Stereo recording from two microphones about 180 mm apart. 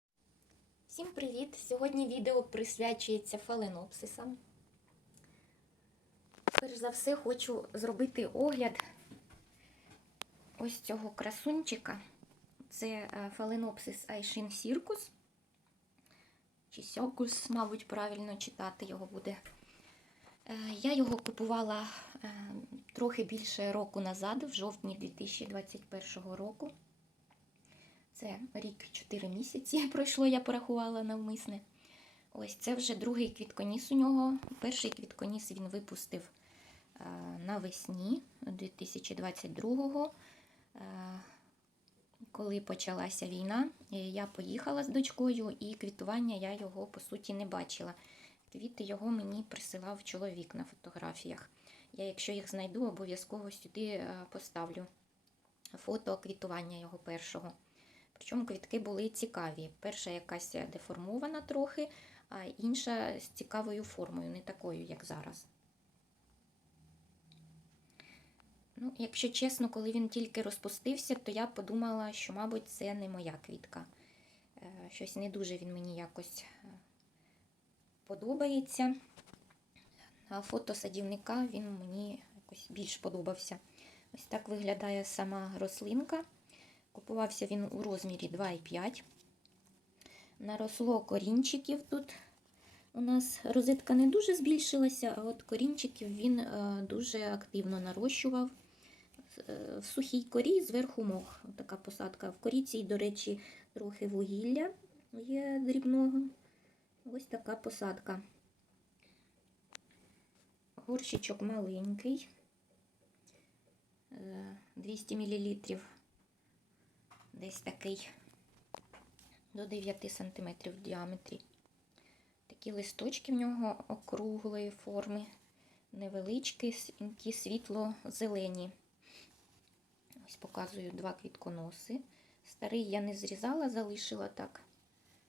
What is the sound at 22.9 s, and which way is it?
Speech, 15° right (ahead or behind).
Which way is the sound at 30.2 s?
Centre (ahead or behind).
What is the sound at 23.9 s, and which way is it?
Speech, centre (ahead or behind).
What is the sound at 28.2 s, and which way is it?
Speech, 10° right (ahead or behind).